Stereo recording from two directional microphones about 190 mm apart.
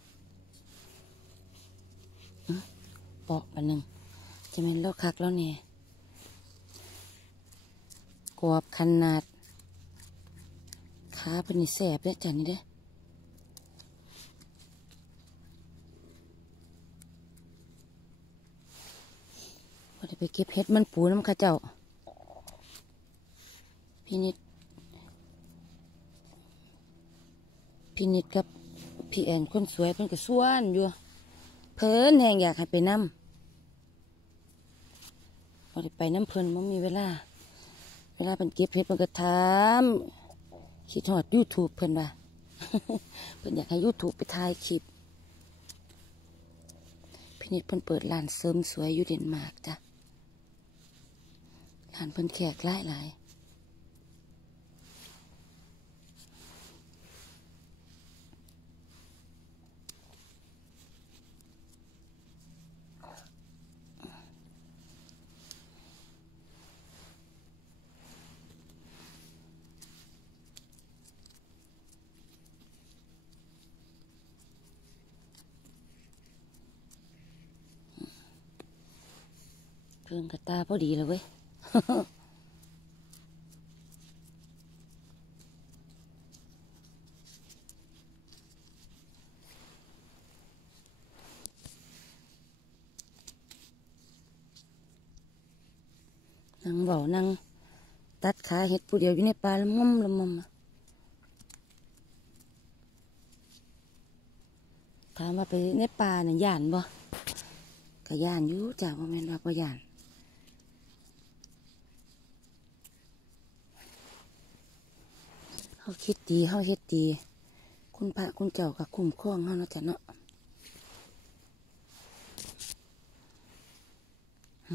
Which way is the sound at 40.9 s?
25° left (ahead or behind).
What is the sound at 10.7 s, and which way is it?
Speech, 20° left (ahead or behind).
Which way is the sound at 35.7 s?
25° left (ahead or behind).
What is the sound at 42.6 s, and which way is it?
Speech, 35° left (ahead or behind).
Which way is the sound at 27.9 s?
25° left (ahead or behind).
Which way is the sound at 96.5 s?
20° left (ahead or behind).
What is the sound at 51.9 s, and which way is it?
Speech, 20° left (ahead or behind).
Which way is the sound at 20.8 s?
20° left (ahead or behind).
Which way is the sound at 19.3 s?
30° left (ahead or behind).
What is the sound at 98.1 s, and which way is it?
A woman's voice, 20° left (ahead or behind).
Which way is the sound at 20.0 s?
20° left (ahead or behind).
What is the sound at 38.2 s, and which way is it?
Speech, 20° left (ahead or behind).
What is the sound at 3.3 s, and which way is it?
Speech, 25° left (ahead or behind).